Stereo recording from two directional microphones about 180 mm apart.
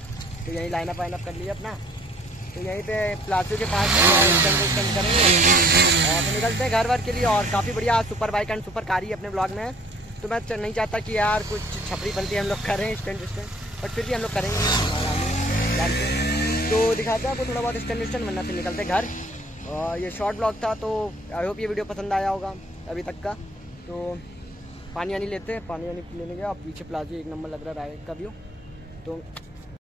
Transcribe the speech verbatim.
तो यहीं line up wine up कर लिए अपना। तो यहीं पे प्लाटू के पास एक्सटेंड करेंगे और निकलते हैं घर वर के लिए। और काफ़ी बढ़िया आज super bike and super car ही अपने ब्लॉग में। तो मैं नहीं चाहता कि यार कुछ छपरी बनती हम लोग करें स्टैंड स्टैंड, बट फिर भी हम लोग करेंगे तो दिखाते हैं आपको थोड़ा बहुत स्टैंड स्टैंड बनना, फिर निकलते घर। और ये शॉर्ट ब्लॉग था, तो आई होप ये वीडियो पसंद आया होगा अभी तक का। तो पानी वानी लेते हैं, पानी वानी लेने गया और पीछे प्लाजो एक नंबर लग रहा है का व्यू। तो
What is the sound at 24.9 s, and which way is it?
Speech, 5° left (ahead or behind).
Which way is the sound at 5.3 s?
45° right (ahead or behind).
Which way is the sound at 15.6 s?
60° left (ahead or behind).